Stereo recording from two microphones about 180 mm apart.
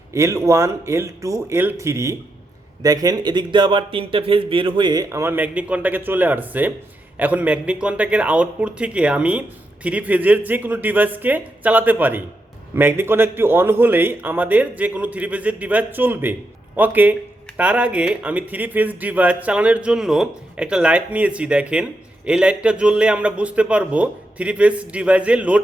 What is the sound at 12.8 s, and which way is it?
Speech, 10° right (ahead or behind).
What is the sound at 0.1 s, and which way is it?
Speech, 15° right (ahead or behind).